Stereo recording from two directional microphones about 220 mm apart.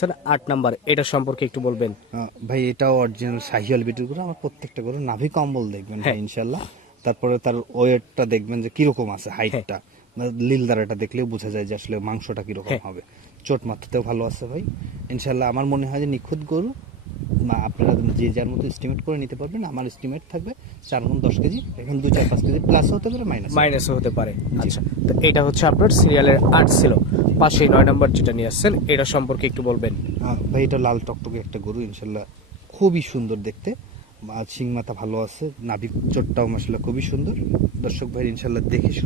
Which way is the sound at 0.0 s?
25° left (ahead or behind).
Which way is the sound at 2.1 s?
40° right (ahead or behind).